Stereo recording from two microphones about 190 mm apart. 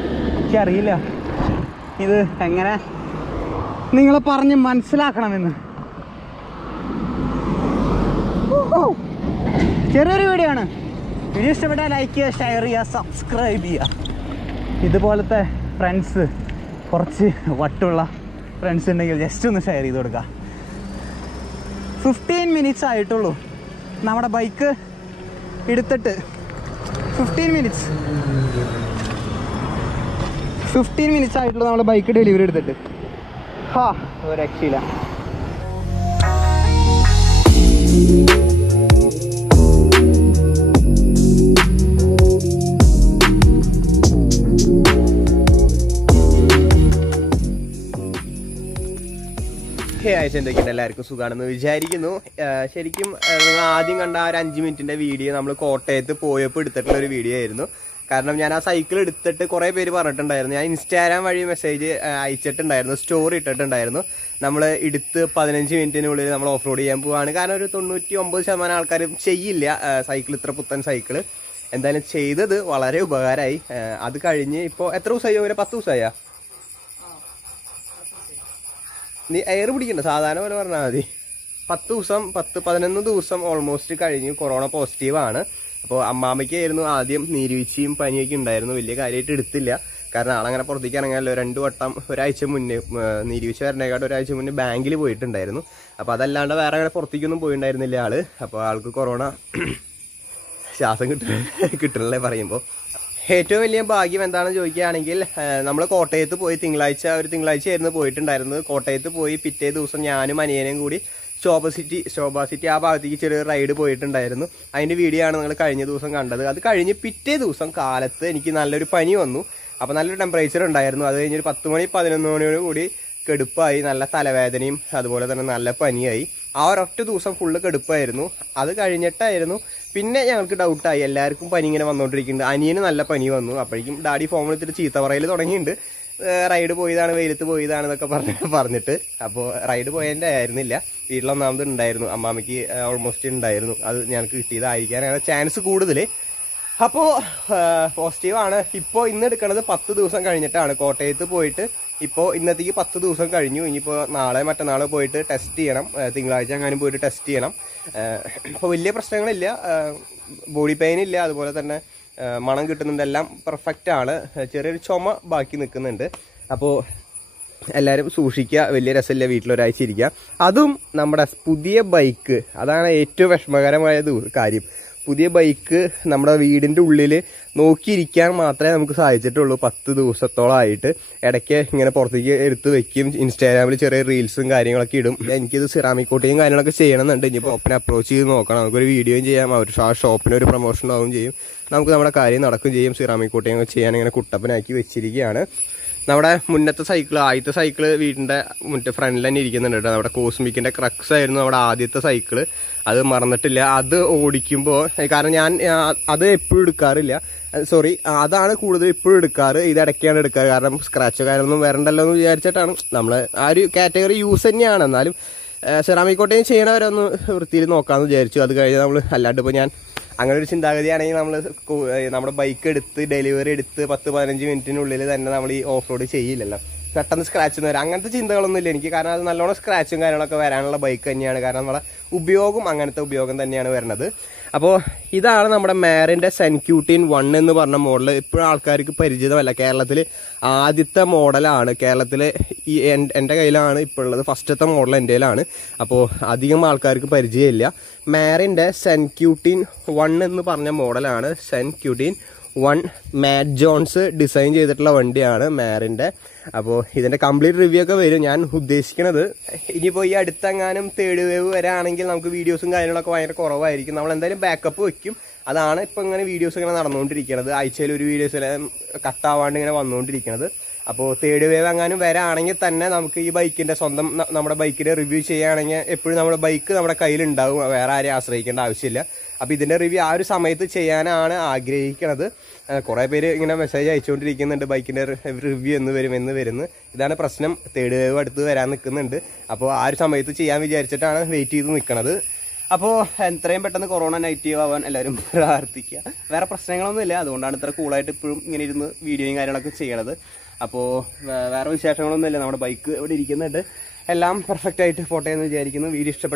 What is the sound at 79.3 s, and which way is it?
Speech, centre (ahead or behind).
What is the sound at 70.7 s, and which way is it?
Speech, centre (ahead or behind).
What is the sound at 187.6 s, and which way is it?
Speech, 50° left (ahead or behind).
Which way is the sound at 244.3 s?
35° left (ahead or behind).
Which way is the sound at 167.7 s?
10° left (ahead or behind).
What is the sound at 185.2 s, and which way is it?
Speech, 20° left (ahead or behind).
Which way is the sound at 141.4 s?
Centre (ahead or behind).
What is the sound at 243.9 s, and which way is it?
Speech, 15° left (ahead or behind).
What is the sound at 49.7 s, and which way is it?
Speech, 5° left (ahead or behind).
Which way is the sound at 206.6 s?
30° left (ahead or behind).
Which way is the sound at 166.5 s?
20° left (ahead or behind).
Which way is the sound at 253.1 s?
20° left (ahead or behind).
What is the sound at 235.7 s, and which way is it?
Speech, 5° left (ahead or behind).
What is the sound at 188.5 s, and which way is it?
Speech, 50° left (ahead or behind).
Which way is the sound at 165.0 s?
Centre (ahead or behind).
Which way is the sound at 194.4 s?
20° left (ahead or behind).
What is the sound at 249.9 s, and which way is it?
Speech, 5° left (ahead or behind).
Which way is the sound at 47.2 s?
Centre (ahead or behind).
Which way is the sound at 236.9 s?
30° left (ahead or behind).